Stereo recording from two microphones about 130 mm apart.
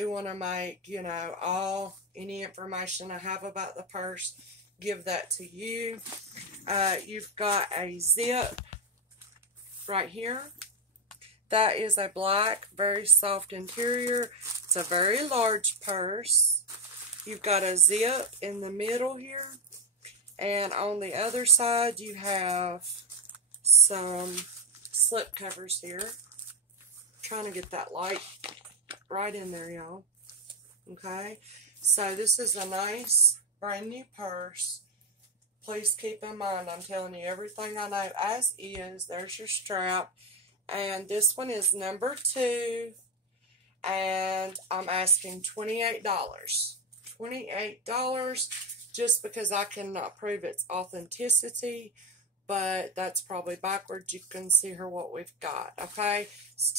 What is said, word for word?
I want to make, you know, all, any information I have about the purse, give that to you. Uh, you've got a zip right here. That is a black, very soft interior. It's a very large purse. You've got a zip in the middle here. And on the other side, you have some slip covers here. I'm trying to get that light right in there, y'all. Okay, so this is a nice brand new purse. Please keep in mind, I'm telling you everything I know as is. There's your strap, and this one is number two, and I'm asking twenty-eight dollars. twenty-eight dollars, just because I cannot prove its authenticity, but that's probably backwards. You can see here what we've got. Okay, it's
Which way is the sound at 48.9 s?
65° right (ahead or behind).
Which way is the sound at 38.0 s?
40° right (ahead or behind).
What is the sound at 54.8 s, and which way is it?
A woman's voice, 40° right (ahead or behind).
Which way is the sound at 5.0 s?
55° right (ahead or behind).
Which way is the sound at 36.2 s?
45° right (ahead or behind).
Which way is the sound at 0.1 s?
55° right (ahead or behind).